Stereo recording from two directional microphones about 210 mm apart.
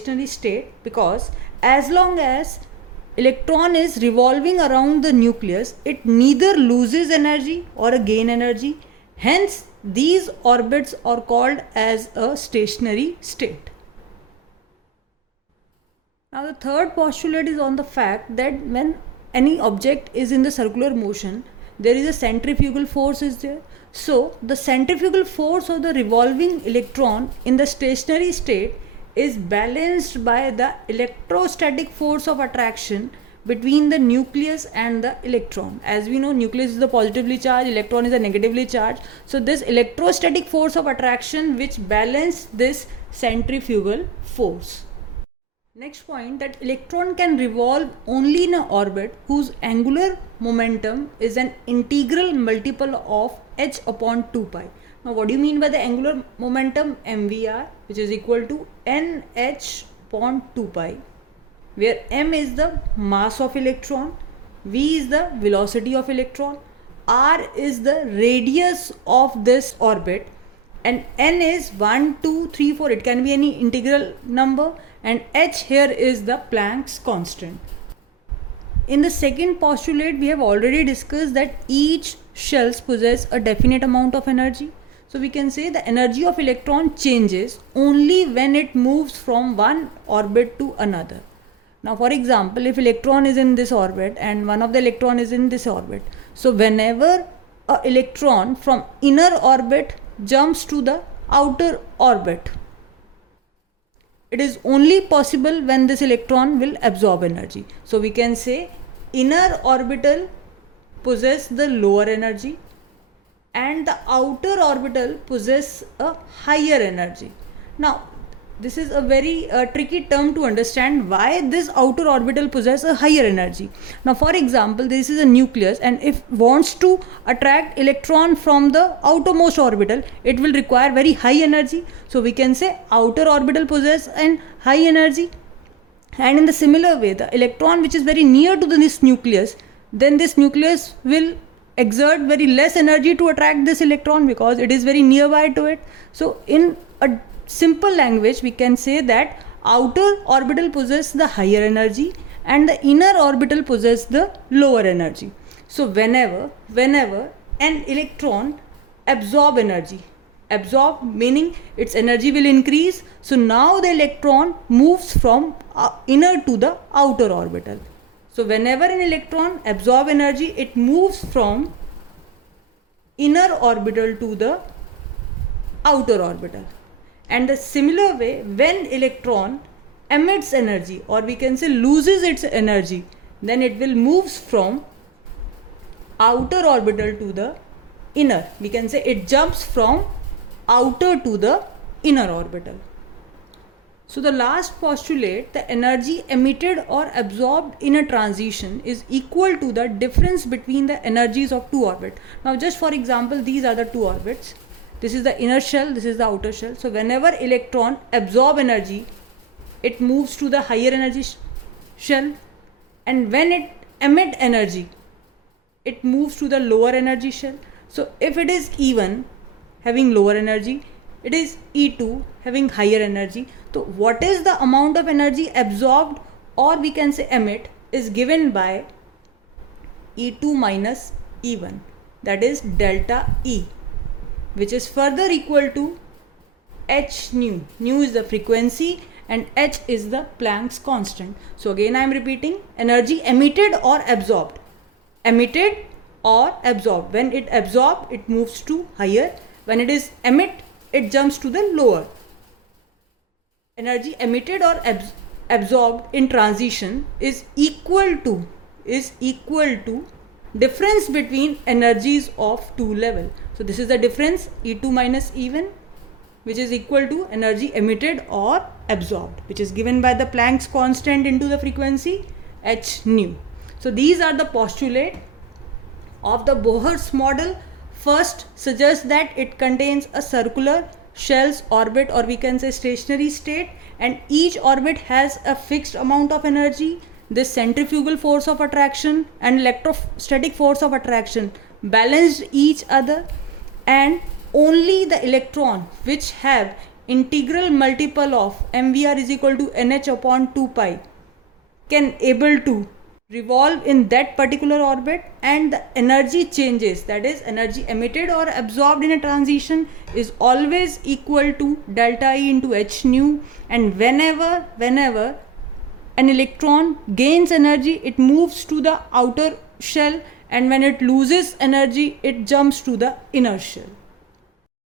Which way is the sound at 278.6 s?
50° right (ahead or behind).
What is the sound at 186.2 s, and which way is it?
A woman's voice, 50° right (ahead or behind).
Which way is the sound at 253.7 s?
55° right (ahead or behind).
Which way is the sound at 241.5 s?
50° right (ahead or behind).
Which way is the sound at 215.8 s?
55° right (ahead or behind).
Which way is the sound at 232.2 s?
55° right (ahead or behind).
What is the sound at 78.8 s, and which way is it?
A woman's voice, 40° right (ahead or behind).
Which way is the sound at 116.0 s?
55° right (ahead or behind).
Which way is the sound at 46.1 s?
55° right (ahead or behind).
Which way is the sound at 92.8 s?
50° right (ahead or behind).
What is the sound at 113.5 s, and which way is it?
A woman's voice, 55° right (ahead or behind).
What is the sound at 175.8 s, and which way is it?
A woman's voice, 50° right (ahead or behind).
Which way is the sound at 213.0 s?
55° right (ahead or behind).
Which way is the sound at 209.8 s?
50° right (ahead or behind).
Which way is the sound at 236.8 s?
50° right (ahead or behind).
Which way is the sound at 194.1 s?
45° right (ahead or behind).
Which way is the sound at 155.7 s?
55° right (ahead or behind).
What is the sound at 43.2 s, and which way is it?
A woman's voice, 35° right (ahead or behind).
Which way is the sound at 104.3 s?
55° right (ahead or behind).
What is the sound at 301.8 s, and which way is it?
A woman's voice, 50° right (ahead or behind).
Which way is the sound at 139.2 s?
50° right (ahead or behind).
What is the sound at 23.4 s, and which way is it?
A woman's voice, 45° right (ahead or behind).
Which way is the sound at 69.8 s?
50° right (ahead or behind).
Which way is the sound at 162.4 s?
50° right (ahead or behind).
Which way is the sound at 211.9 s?
40° right (ahead or behind).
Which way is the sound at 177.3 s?
50° right (ahead or behind).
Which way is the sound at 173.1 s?
50° right (ahead or behind).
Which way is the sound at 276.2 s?
55° right (ahead or behind).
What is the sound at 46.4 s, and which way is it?
A woman's voice, 50° right (ahead or behind).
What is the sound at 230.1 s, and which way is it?
A woman's voice, 50° right (ahead or behind).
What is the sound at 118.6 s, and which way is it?
A woman's voice, 55° right (ahead or behind).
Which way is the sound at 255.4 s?
55° right (ahead or behind).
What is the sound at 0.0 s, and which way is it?
A woman's voice, 50° right (ahead or behind).